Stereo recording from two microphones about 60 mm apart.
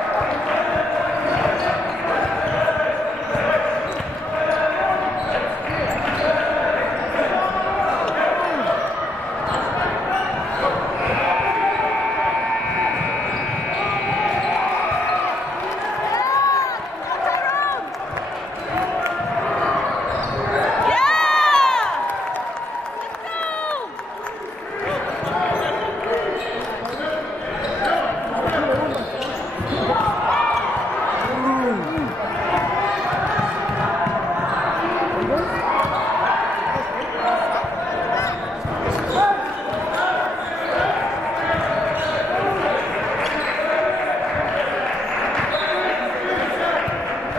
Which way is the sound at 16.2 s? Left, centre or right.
Left.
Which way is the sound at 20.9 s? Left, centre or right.
Centre.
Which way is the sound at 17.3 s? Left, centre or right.
Left.